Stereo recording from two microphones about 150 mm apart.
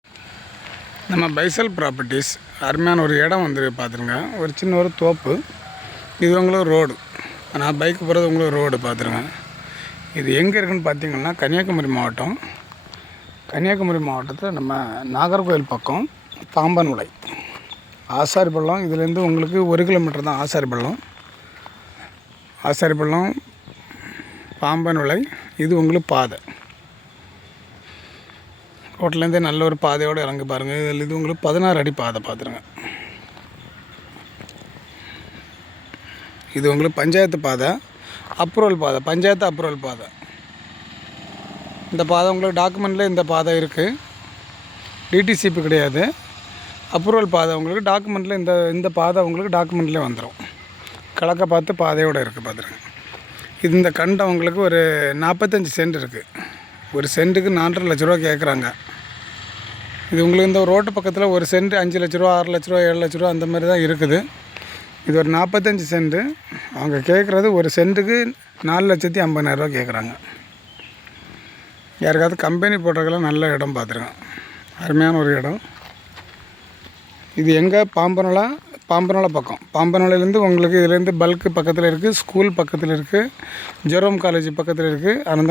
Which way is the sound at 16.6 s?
25° right (ahead or behind).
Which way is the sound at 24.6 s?
10° right (ahead or behind).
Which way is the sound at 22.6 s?
20° right (ahead or behind).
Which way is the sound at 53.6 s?
5° right (ahead or behind).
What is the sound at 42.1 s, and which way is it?
Speech, centre (ahead or behind).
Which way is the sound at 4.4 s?
15° right (ahead or behind).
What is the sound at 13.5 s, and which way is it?
Speech, 25° right (ahead or behind).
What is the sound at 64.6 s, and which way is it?
Speech, 15° right (ahead or behind).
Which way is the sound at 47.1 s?
5° right (ahead or behind).